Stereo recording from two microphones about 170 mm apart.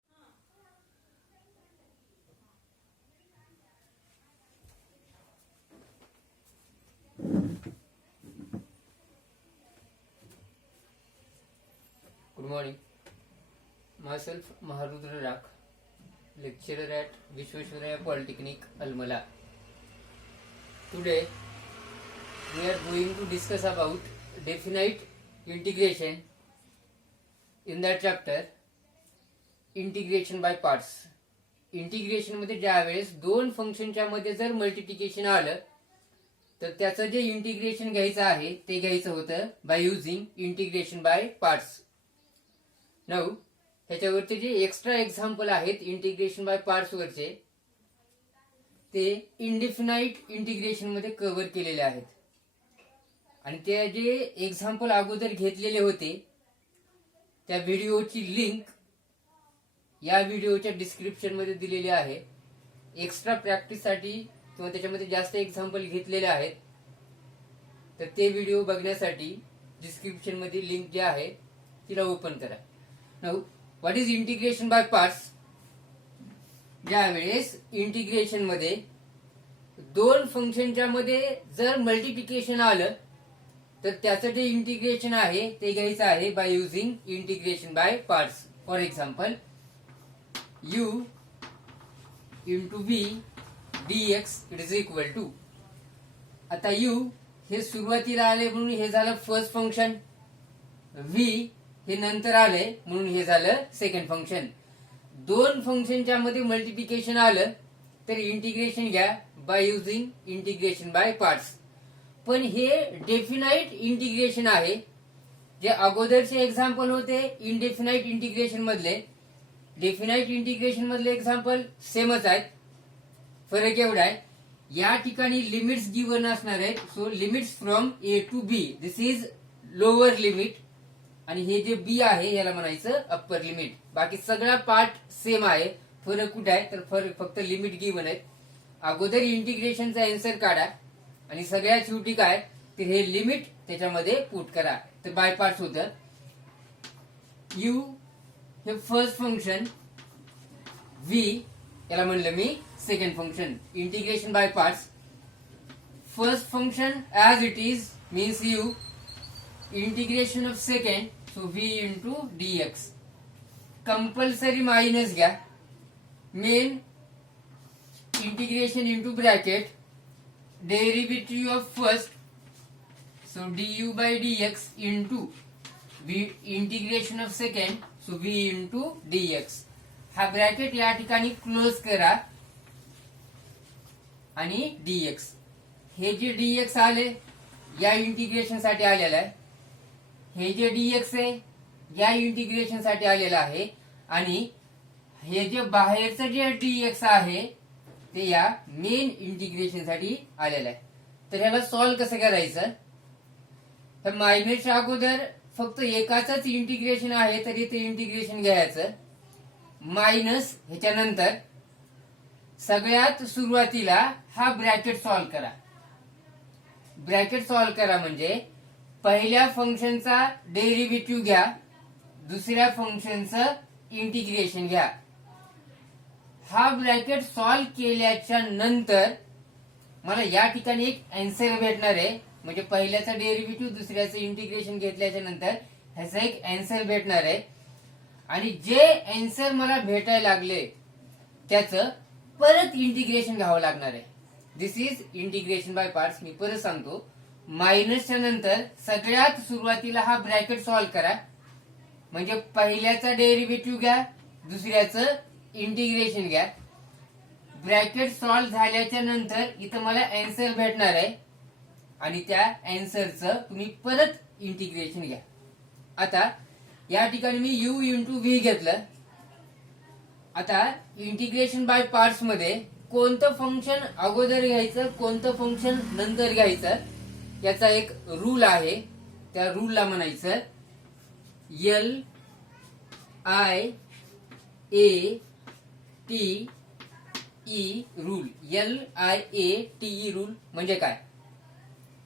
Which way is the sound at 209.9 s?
20° left (ahead or behind).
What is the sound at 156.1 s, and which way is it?
Speech, 15° left (ahead or behind).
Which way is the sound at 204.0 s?
20° left (ahead or behind).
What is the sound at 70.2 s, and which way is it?
Speech, 25° left (ahead or behind).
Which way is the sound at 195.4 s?
10° left (ahead or behind).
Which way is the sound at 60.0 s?
20° left (ahead or behind).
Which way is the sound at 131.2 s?
20° left (ahead or behind).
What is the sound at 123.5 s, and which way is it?
Speech, 25° left (ahead or behind).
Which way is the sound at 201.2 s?
20° left (ahead or behind).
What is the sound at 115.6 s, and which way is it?
Speech, 25° left (ahead or behind).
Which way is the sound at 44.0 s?
30° left (ahead or behind).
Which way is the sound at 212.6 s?
20° left (ahead or behind).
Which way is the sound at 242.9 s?
20° left (ahead or behind).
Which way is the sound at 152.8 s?
20° left (ahead or behind).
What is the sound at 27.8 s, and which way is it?
Speech, 25° left (ahead or behind).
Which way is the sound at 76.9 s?
20° left (ahead or behind).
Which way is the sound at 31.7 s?
25° left (ahead or behind).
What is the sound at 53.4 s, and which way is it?
Speech, 25° left (ahead or behind).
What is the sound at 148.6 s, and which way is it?
A woman's voice, 20° left (ahead or behind).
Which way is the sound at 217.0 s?
20° left (ahead or behind).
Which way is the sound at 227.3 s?
10° left (ahead or behind).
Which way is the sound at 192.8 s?
20° left (ahead or behind).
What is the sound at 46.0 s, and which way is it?
Speech, 25° left (ahead or behind).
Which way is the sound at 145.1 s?
20° left (ahead or behind).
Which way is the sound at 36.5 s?
25° left (ahead or behind).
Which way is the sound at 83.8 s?
25° left (ahead or behind).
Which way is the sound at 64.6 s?
25° left (ahead or behind).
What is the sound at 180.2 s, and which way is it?
A woman's voice, 10° left (ahead or behind).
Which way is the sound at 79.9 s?
25° left (ahead or behind).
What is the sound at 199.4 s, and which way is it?
A woman's voice, 20° left (ahead or behind).